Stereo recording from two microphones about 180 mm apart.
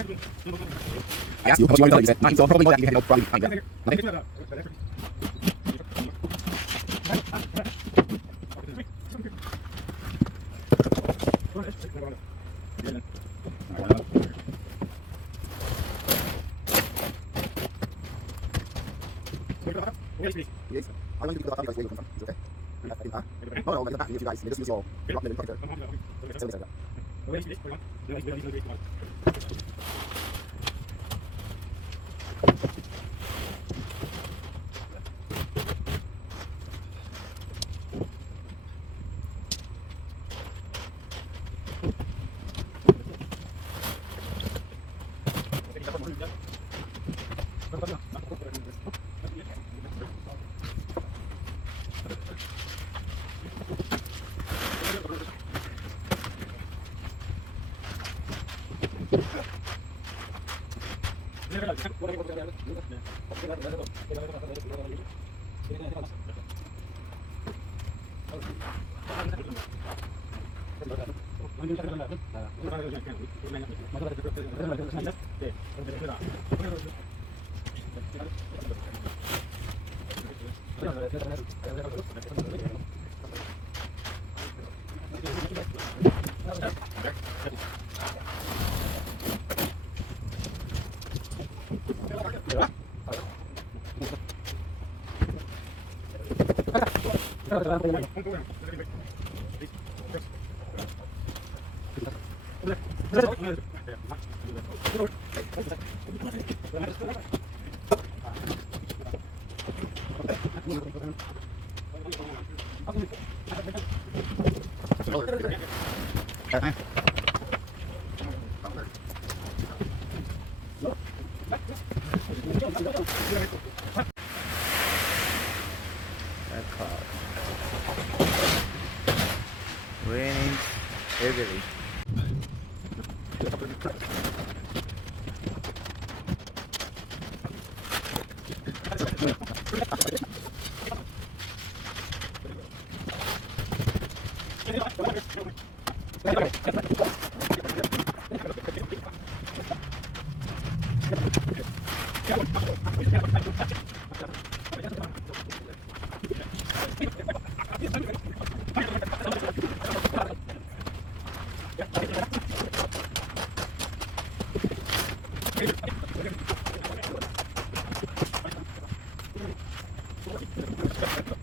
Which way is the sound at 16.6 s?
30° left (ahead or behind).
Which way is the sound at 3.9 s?
50° right (ahead or behind).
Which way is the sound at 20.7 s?
15° right (ahead or behind).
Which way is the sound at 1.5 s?
60° right (ahead or behind).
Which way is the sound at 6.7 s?
35° left (ahead or behind).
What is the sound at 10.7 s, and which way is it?
Clip-clop, 40° left (ahead or behind).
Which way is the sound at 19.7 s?
55° left (ahead or behind).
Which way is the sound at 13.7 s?
45° right (ahead or behind).